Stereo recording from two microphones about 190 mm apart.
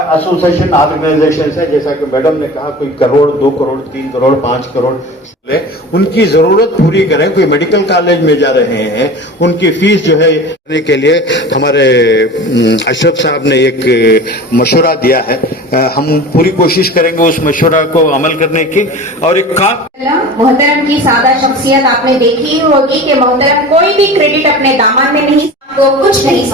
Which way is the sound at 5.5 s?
60° left (ahead or behind).